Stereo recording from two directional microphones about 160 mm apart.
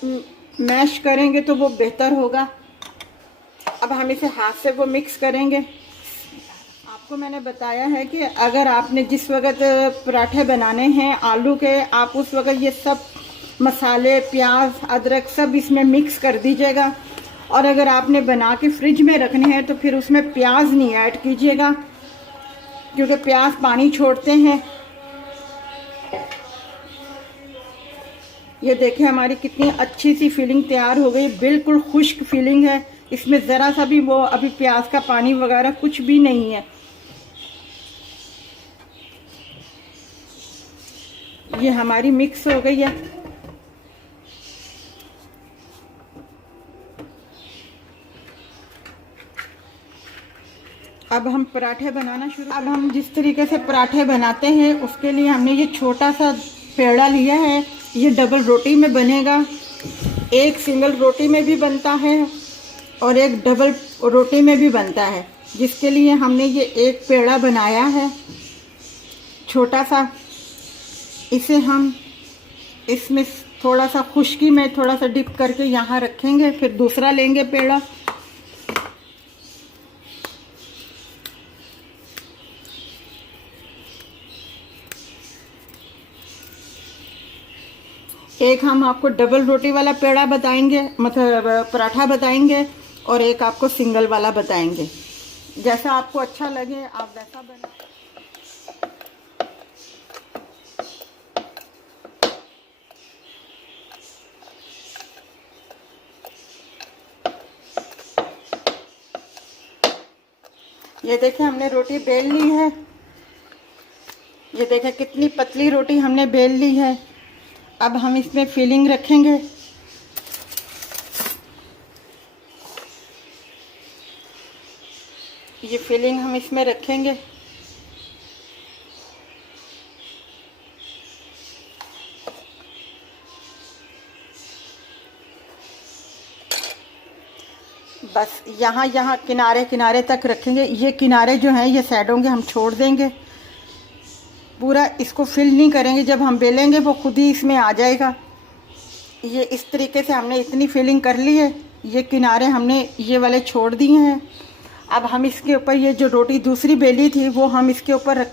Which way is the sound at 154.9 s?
Centre (ahead or behind).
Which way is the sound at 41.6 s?
40° left (ahead or behind).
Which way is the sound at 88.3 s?
35° left (ahead or behind).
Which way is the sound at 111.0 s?
25° left (ahead or behind).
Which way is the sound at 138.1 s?
20° left (ahead or behind).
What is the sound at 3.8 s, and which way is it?
A woman's voice, 35° left (ahead or behind).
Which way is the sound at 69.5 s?
30° left (ahead or behind).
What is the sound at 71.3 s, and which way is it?
A woman's voice, 25° left (ahead or behind).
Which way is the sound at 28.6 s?
40° left (ahead or behind).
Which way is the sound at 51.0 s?
40° left (ahead or behind).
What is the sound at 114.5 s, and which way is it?
A woman's voice, 30° left (ahead or behind).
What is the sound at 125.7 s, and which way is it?
A woman's voice, 40° left (ahead or behind).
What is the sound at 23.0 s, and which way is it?
Speech, 35° left (ahead or behind).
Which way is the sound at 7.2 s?
35° left (ahead or behind).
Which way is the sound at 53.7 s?
35° left (ahead or behind).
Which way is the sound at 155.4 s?
20° left (ahead or behind).